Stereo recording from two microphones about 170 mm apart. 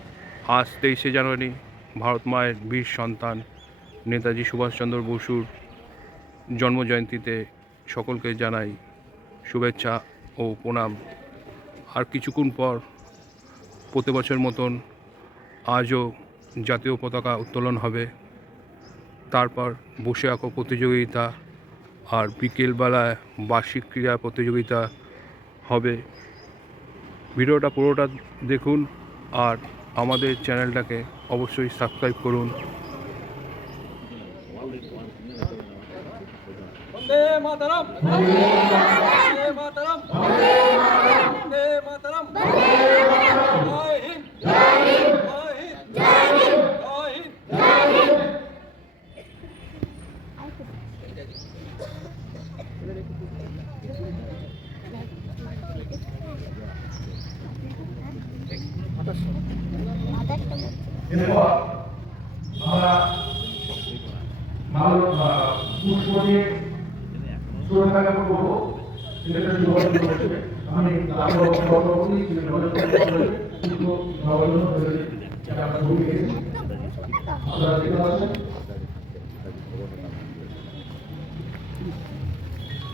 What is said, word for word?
আজ তেইশে জানুয়ারি ভারত মায়ের বীর সন্তান নেতাজি সুভাষচন্দ্র বসুর জন্মজয়ন্তীতে সকলকে জানাই শুভেচ্ছা ও প্রণাম। আর কিছুক্ষণ পর প্রতি বছর মতন আজও জাতীয় পতাকা উত্তোলন হবে। তারপর বসে আঁকো প্রতিযোগিতা আর বিকেলবেলায় বার্ষিক ক্রীড়া প্রতিযোগিতা হবে। ভিডিওটা পুরোটা দেখুন আর আমাদের চ্যানেলটাকে অবশ্যই সাবস্ক্রাইব করুন। বন্দে মাতরম, বন্দে মাতরম, বন্দে মাতরম, জয় হিন্দ, জয় হিন্দ, জয় হিন্দ, জয় হিন্দ, জয় হিন্দ। এরপর আমরা মালক পুষ্প দিয়ে শ্রদ্ধা জ্ঞাপন করবো। আমি আপনারা দেখতে পাচ্ছেন।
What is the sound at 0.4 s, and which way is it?
Speech, 15° left (ahead or behind).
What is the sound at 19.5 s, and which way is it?
Speech, 20° left (ahead or behind).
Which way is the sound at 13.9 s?
20° left (ahead or behind).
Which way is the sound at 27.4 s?
10° left (ahead or behind).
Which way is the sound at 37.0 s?
35° left (ahead or behind).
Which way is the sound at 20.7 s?
20° left (ahead or behind).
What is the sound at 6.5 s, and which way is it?
A man's voice, 15° left (ahead or behind).